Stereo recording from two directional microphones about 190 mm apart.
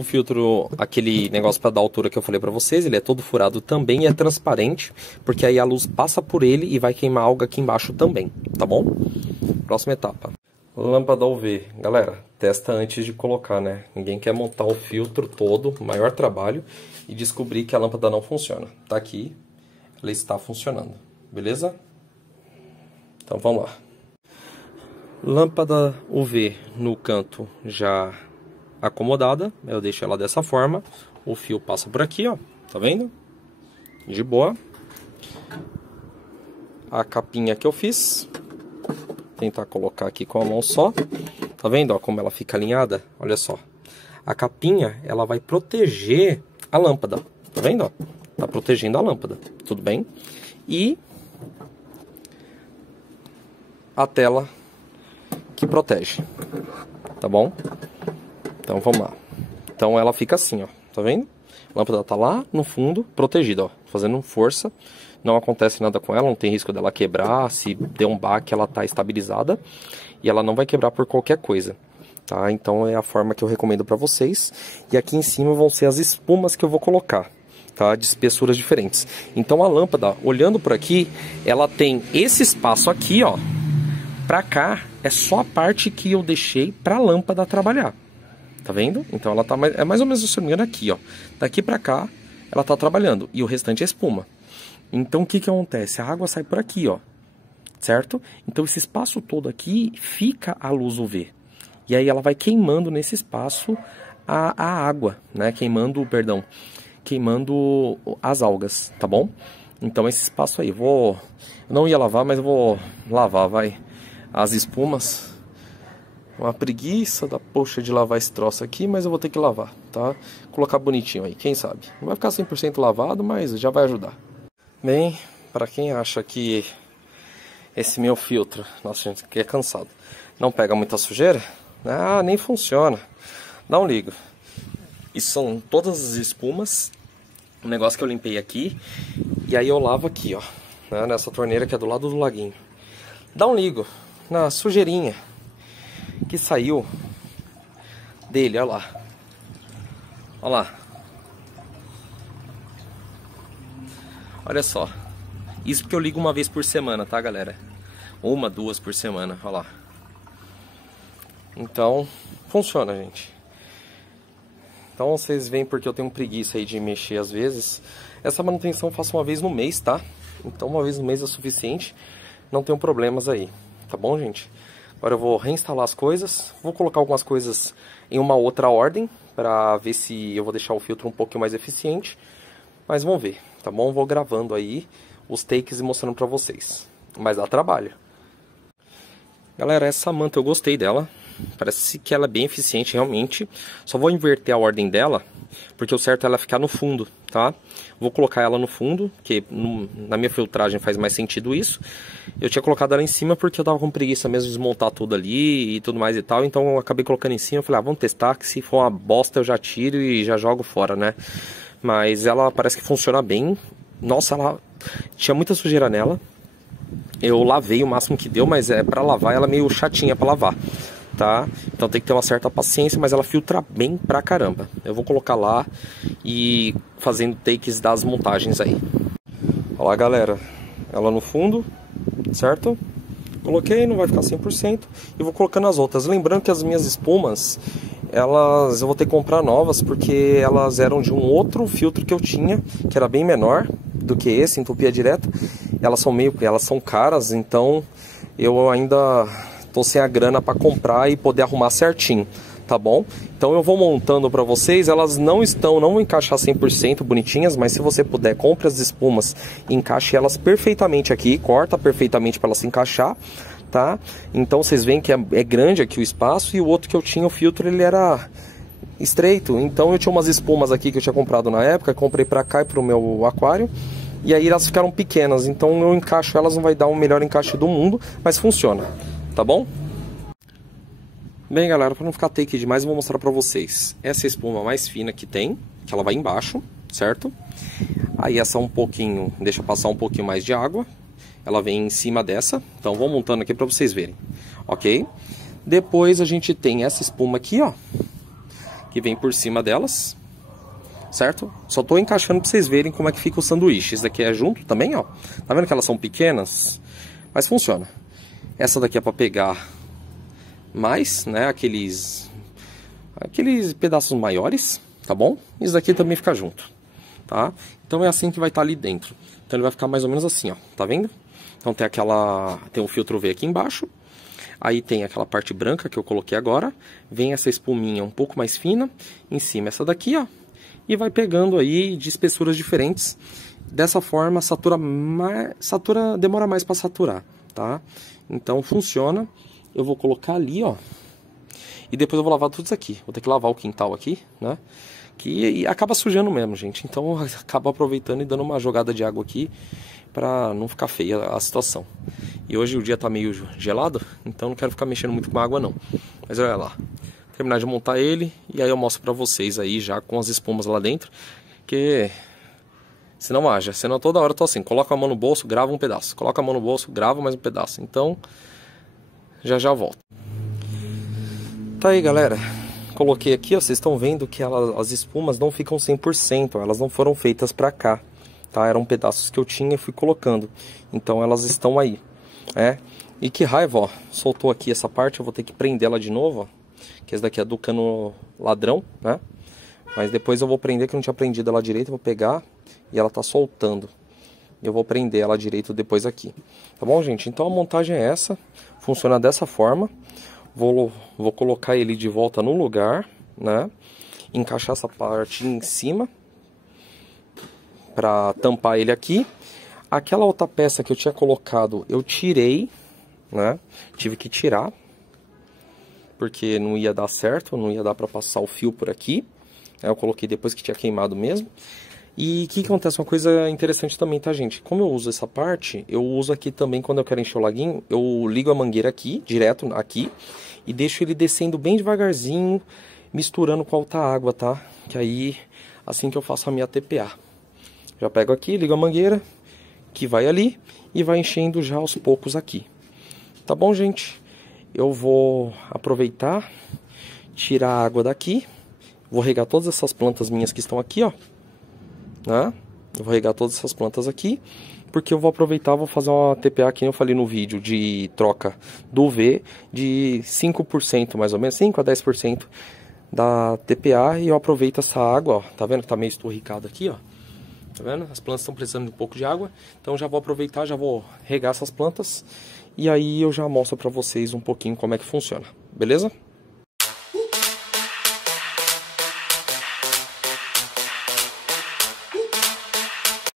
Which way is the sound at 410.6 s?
30° right (ahead or behind).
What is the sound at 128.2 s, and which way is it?
Speech, 25° right (ahead or behind).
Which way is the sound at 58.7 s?
10° right (ahead or behind).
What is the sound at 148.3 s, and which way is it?
Speech, 5° right (ahead or behind).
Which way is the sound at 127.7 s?
5° right (ahead or behind).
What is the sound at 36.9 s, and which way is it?
Speech, 5° left (ahead or behind).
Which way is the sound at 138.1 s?
5° right (ahead or behind).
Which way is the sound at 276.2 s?
20° right (ahead or behind).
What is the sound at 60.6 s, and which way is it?
Speech, centre (ahead or behind).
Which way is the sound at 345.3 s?
Centre (ahead or behind).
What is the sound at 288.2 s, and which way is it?
Speech, 15° right (ahead or behind).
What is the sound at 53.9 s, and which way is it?
Speech, centre (ahead or behind).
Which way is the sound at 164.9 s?
10° right (ahead or behind).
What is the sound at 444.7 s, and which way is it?
A man's voice, 10° right (ahead or behind).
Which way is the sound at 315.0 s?
20° right (ahead or behind).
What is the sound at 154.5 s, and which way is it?
Speech, 5° right (ahead or behind).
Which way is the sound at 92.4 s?
5° right (ahead or behind).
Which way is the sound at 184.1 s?
5° right (ahead or behind).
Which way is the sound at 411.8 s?
10° right (ahead or behind).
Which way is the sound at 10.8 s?
10° right (ahead or behind).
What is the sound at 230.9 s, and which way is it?
Speech, 5° right (ahead or behind).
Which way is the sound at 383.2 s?
20° right (ahead or behind).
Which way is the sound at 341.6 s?
Centre (ahead or behind).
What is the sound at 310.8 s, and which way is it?
Speech, centre (ahead or behind).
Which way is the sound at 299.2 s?
Centre (ahead or behind).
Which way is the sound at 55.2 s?
15° right (ahead or behind).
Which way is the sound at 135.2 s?
Centre (ahead or behind).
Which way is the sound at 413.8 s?
10° right (ahead or behind).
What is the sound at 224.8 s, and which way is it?
Speech, centre (ahead or behind).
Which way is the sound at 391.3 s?
15° right (ahead or behind).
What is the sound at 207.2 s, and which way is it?
Speech, 10° right (ahead or behind).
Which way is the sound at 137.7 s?
5° right (ahead or behind).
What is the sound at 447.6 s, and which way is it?
Speech, 10° left (ahead or behind).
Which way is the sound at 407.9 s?
15° right (ahead or behind).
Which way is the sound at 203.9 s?
25° right (ahead or behind).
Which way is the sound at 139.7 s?
5° left (ahead or behind).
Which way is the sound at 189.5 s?
Centre (ahead or behind).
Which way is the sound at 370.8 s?
20° right (ahead or behind).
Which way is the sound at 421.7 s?
20° right (ahead or behind).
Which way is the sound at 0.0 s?
Centre (ahead or behind).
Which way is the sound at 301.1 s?
15° right (ahead or behind).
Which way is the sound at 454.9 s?
15° right (ahead or behind).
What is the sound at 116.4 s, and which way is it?
Speech, 5° left (ahead or behind).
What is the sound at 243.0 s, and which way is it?
Speech, 15° right (ahead or behind).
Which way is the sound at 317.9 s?
25° right (ahead or behind).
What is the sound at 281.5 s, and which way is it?
Speech, 10° right (ahead or behind).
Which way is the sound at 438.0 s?
10° right (ahead or behind).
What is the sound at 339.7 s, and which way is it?
Speech, 35° right (ahead or behind).